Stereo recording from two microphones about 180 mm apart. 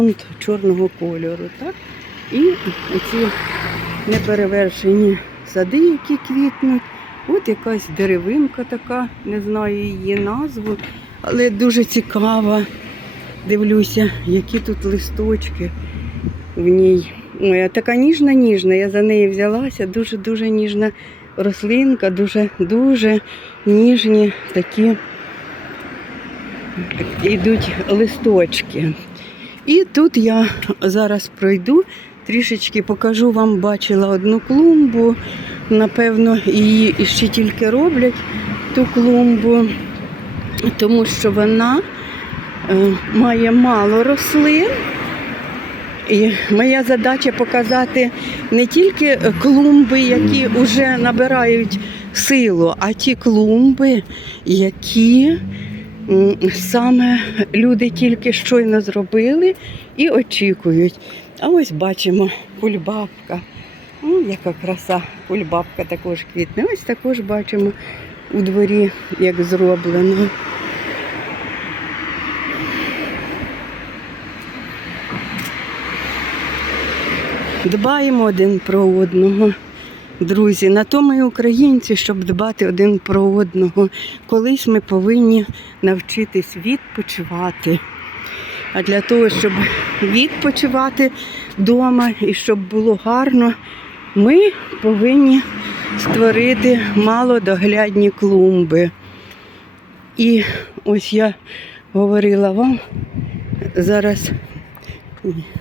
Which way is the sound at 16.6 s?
10° right (ahead or behind).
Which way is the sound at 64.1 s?
15° right (ahead or behind).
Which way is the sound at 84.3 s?
35° right (ahead or behind).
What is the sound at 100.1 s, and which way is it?
Speech, 15° right (ahead or behind).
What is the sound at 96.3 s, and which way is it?
Speech, 10° right (ahead or behind).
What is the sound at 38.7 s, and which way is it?
Speech, 20° right (ahead or behind).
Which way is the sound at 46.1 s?
20° right (ahead or behind).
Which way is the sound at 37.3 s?
50° right (ahead or behind).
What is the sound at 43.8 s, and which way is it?
Speech, 20° right (ahead or behind).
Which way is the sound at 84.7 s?
30° right (ahead or behind).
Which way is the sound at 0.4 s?
20° right (ahead or behind).